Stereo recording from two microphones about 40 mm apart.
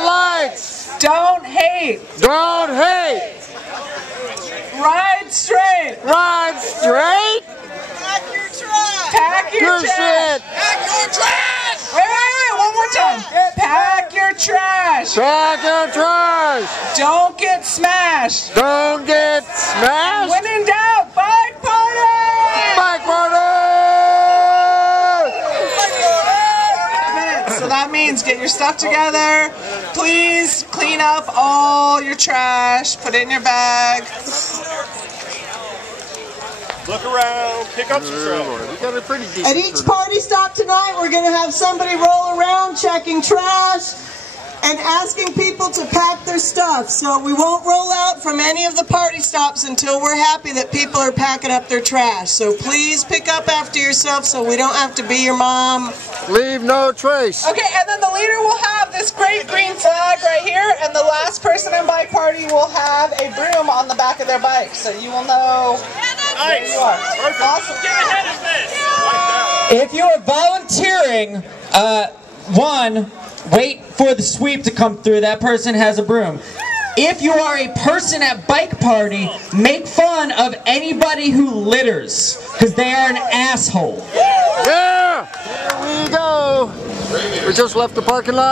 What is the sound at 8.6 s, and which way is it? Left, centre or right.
Speech, centre.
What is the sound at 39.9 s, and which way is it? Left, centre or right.
Speech, left.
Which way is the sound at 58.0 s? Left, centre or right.
Right.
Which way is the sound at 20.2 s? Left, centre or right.
Right.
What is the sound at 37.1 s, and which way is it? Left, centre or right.
Speech, right.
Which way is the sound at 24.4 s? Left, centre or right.
Left.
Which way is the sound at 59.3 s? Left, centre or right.
Centre.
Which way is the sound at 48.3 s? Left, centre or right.
Right.